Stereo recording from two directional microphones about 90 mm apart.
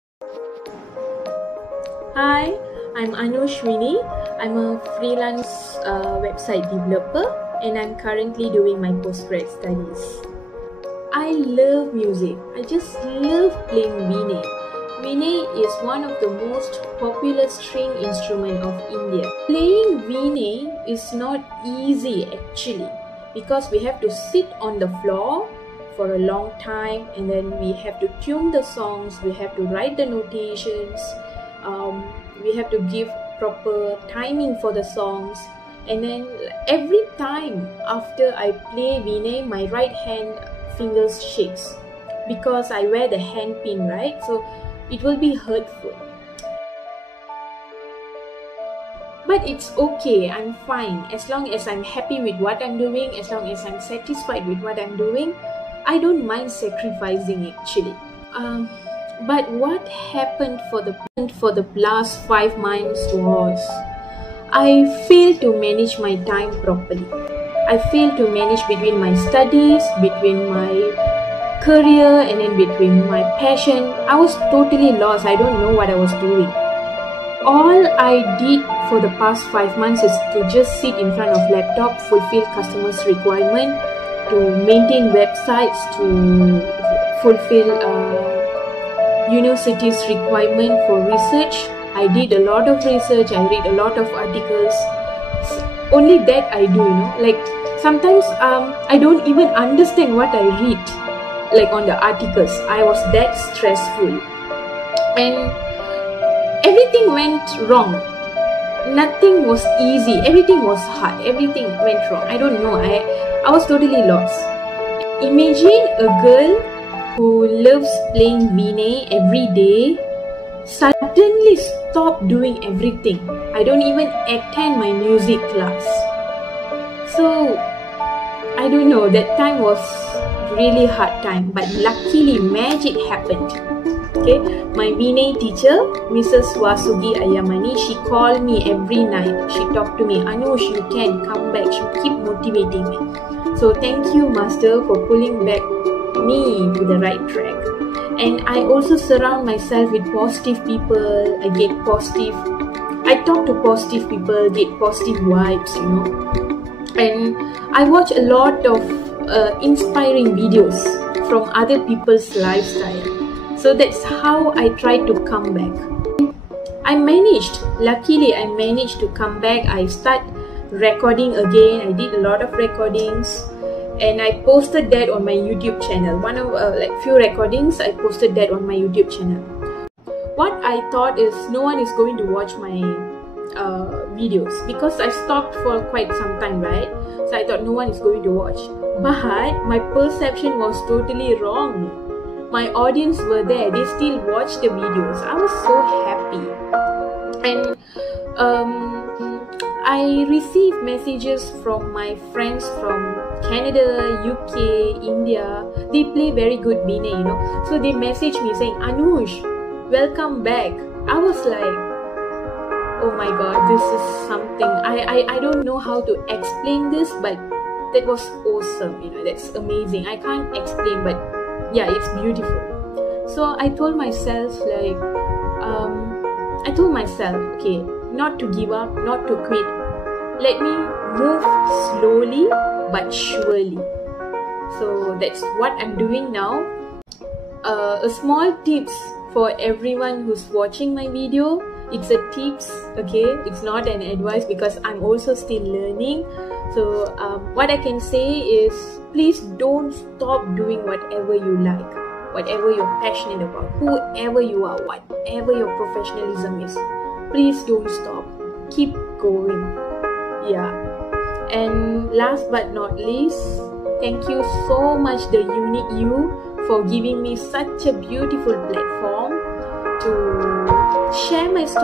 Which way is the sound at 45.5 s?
15° left (ahead or behind).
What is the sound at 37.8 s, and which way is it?
Speech, 20° left (ahead or behind).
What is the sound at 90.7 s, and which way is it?
Music, 30° left (ahead or behind).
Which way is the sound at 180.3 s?
10° left (ahead or behind).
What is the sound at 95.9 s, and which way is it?
A woman's voice, 5° left (ahead or behind).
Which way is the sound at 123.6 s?
10° left (ahead or behind).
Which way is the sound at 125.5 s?
20° left (ahead or behind).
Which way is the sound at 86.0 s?
40° left (ahead or behind).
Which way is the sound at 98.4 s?
Centre (ahead or behind).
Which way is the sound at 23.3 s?
5° left (ahead or behind).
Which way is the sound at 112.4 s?
15° left (ahead or behind).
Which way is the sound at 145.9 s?
40° right (ahead or behind).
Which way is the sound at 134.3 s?
5° left (ahead or behind).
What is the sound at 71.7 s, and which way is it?
Speech, 5° left (ahead or behind).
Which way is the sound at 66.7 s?
25° left (ahead or behind).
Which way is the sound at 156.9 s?
5° left (ahead or behind).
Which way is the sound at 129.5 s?
20° left (ahead or behind).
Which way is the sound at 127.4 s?
30° left (ahead or behind).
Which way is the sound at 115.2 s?
10° left (ahead or behind).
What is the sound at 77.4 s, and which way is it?
Speech, 10° left (ahead or behind).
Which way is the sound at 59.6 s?
10° left (ahead or behind).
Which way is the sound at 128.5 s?
10° left (ahead or behind).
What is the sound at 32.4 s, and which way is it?
Speech, 5° left (ahead or behind).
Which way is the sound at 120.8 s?
5° left (ahead or behind).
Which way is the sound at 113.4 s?
5° left (ahead or behind).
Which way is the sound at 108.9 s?
5° left (ahead or behind).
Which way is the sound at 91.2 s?
10° left (ahead or behind).